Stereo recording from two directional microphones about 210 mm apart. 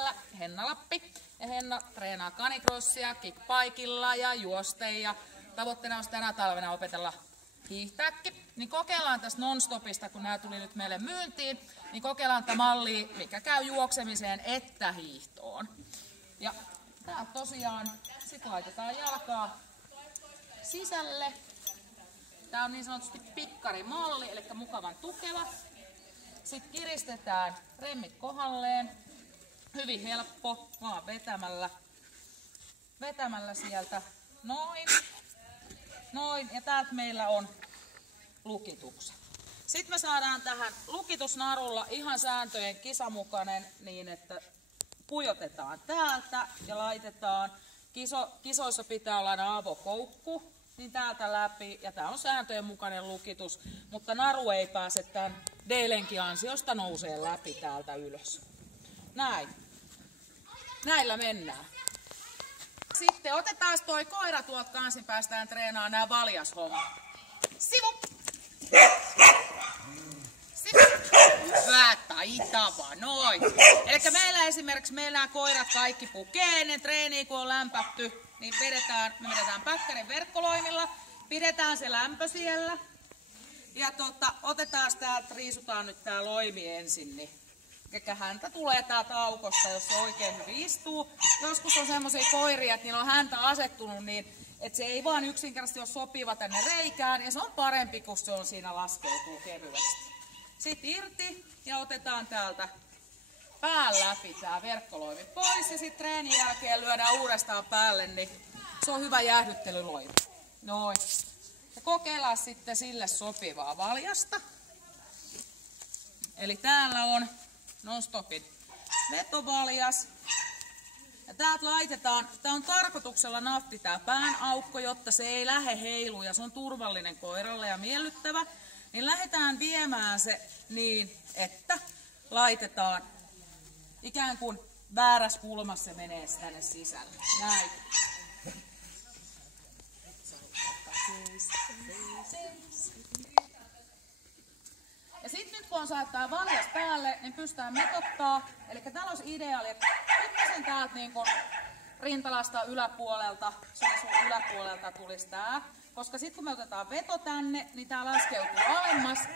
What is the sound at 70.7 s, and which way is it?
Dog, 40° right (ahead or behind).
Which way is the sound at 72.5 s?
5° left (ahead or behind).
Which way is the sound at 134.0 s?
10° left (ahead or behind).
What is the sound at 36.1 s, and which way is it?
Speech, 5° left (ahead or behind).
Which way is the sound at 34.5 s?
5° left (ahead or behind).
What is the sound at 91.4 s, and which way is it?
Dog, 10° left (ahead or behind).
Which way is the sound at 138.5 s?
45° right (ahead or behind).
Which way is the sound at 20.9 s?
5° right (ahead or behind).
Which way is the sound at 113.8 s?
10° right (ahead or behind).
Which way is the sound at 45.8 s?
5° right (ahead or behind).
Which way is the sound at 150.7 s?
5° left (ahead or behind).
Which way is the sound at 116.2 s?
15° right (ahead or behind).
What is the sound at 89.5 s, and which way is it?
Speech, 30° right (ahead or behind).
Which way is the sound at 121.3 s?
15° left (ahead or behind).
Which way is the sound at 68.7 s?
30° right (ahead or behind).